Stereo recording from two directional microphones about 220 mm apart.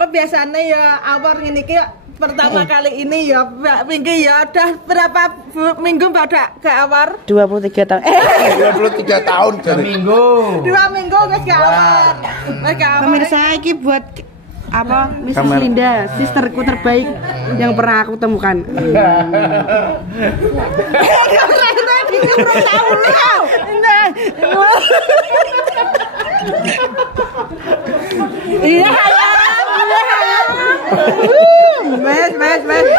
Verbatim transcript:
Biasanya ya awal ini ki pertama oh. kali ini ya Mbak Pinky ya udah berapa minggu Mbak udah ke awal? dua puluh tiga tahun. Eh dua puluh tiga tahun dua minggu. dua minggu guys ke awal. Pemirsa iki buat apa Missus Linda, sisterku terbaik yang pernah aku temukan. Iya, mes, mes, mes.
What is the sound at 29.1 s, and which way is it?
Chatter, 35° right (ahead or behind).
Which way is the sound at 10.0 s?
30° right (ahead or behind).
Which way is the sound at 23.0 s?
35° right (ahead or behind).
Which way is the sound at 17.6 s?
45° right (ahead or behind).